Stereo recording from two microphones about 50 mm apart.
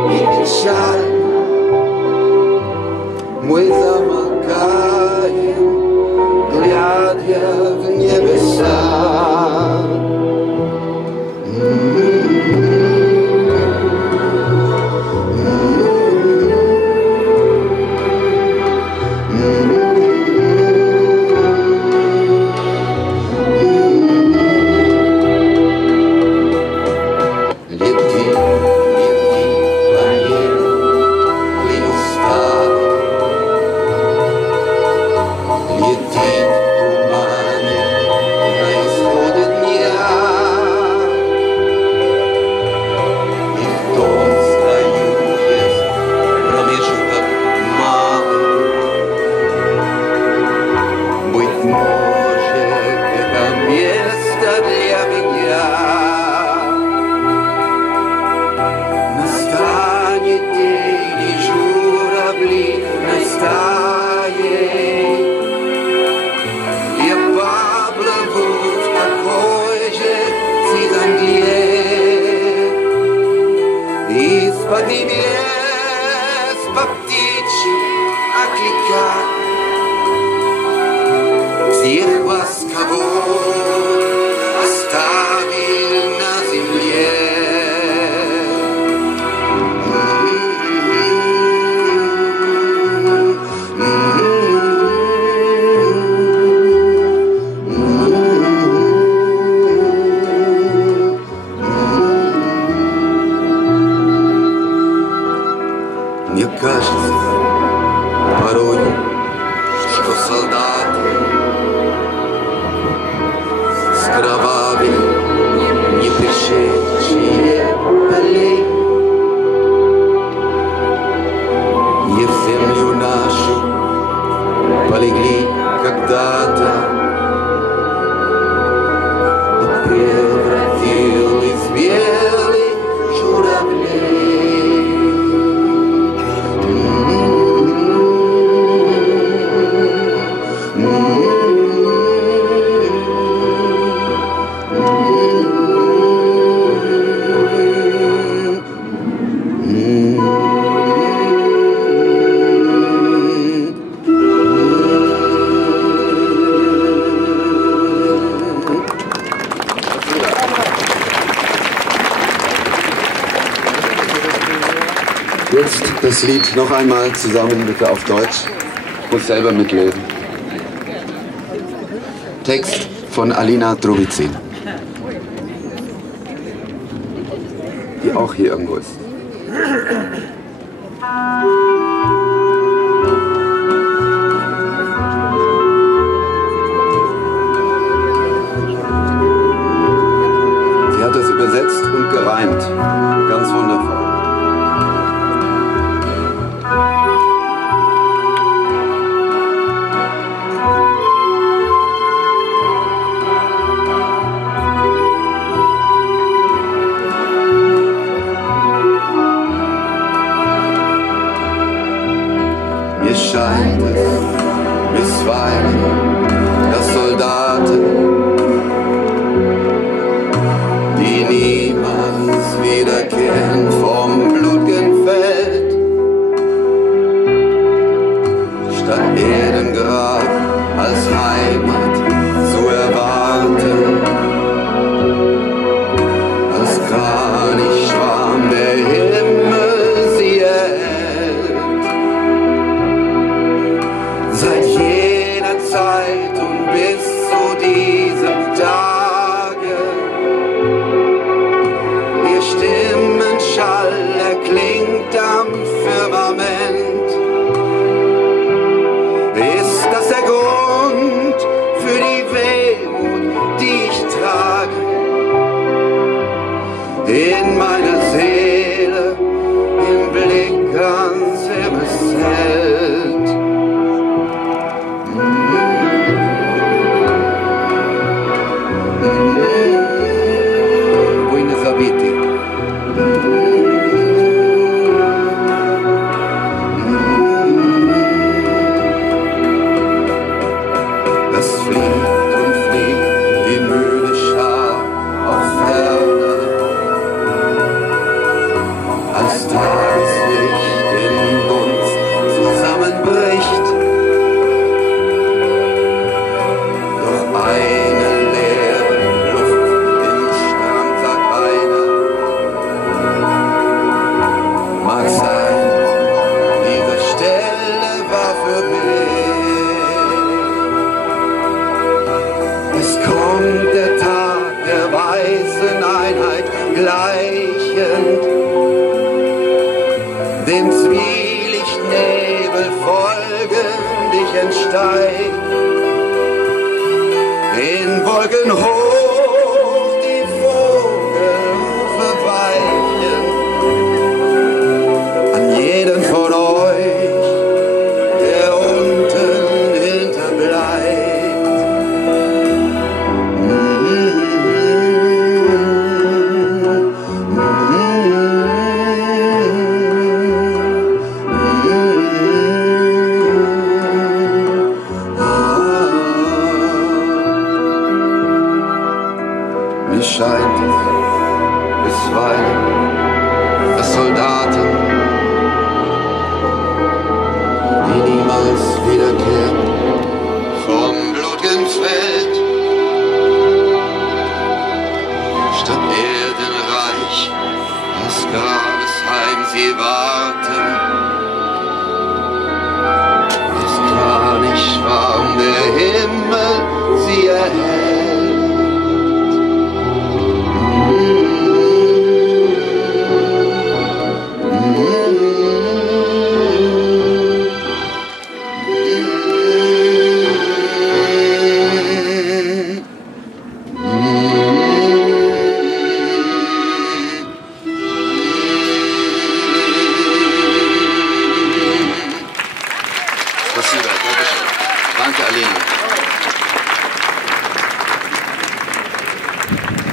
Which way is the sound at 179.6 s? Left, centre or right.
Right.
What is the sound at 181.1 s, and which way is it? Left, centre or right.
Music, left.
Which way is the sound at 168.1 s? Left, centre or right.
Right.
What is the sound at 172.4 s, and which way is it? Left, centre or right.
Speech, centre.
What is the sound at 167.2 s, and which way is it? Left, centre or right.
Speech, right.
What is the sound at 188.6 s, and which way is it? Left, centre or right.
Music, left.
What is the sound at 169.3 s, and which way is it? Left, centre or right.
Speech, right.